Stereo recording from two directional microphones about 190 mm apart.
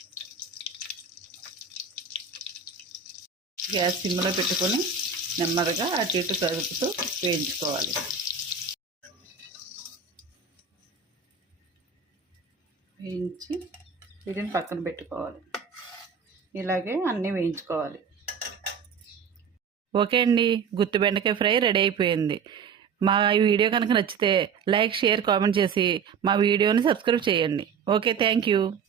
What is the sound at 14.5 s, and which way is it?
Speech, 15° right (ahead or behind).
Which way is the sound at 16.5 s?
15° right (ahead or behind).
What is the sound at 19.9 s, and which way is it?
Speech, 25° right (ahead or behind).